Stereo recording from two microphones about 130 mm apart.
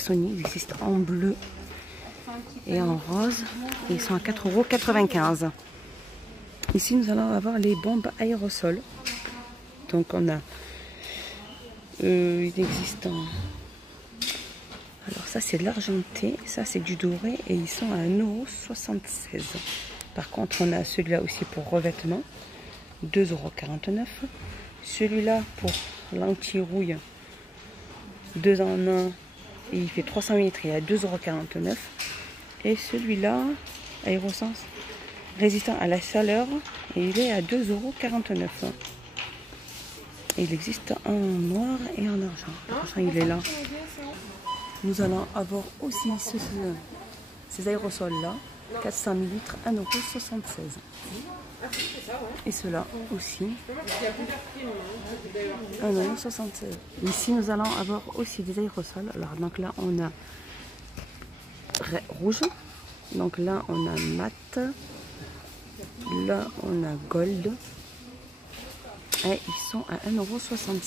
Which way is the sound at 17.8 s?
Centre (ahead or behind).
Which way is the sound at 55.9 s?
5° right (ahead or behind).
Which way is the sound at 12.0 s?
20° right (ahead or behind).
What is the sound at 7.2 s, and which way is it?
Speech, 30° right (ahead or behind).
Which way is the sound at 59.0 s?
Centre (ahead or behind).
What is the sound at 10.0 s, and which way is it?
Speech, 20° right (ahead or behind).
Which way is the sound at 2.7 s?
10° right (ahead or behind).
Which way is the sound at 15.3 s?
15° right (ahead or behind).